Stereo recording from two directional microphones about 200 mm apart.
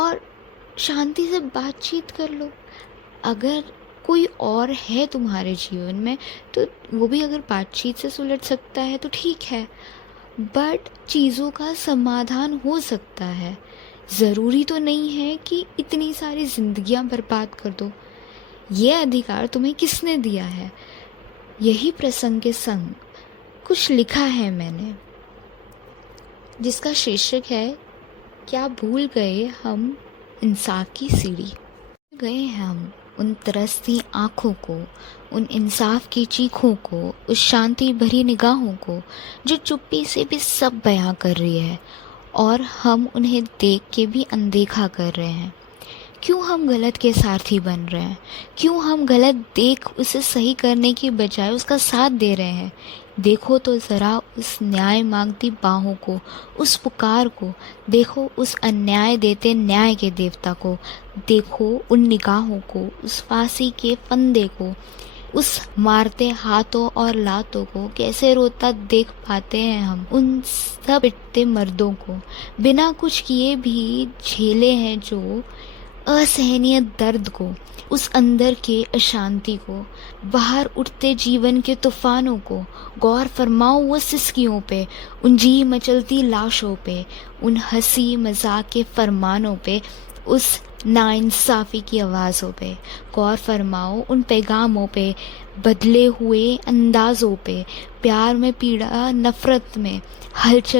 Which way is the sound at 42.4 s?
60° left (ahead or behind).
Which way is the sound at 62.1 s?
60° left (ahead or behind).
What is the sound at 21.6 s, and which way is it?
A woman's voice, 55° left (ahead or behind).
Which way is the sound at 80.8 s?
60° left (ahead or behind).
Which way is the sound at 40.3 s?
55° left (ahead or behind).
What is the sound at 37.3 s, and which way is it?
A woman's voice, 55° left (ahead or behind).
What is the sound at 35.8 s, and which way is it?
A woman's voice, 60° left (ahead or behind).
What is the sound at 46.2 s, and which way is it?
Speech, 60° left (ahead or behind).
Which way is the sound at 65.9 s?
60° left (ahead or behind).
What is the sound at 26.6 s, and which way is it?
A woman's voice, 45° left (ahead or behind).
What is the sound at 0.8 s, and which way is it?
A woman's voice, 55° left (ahead or behind).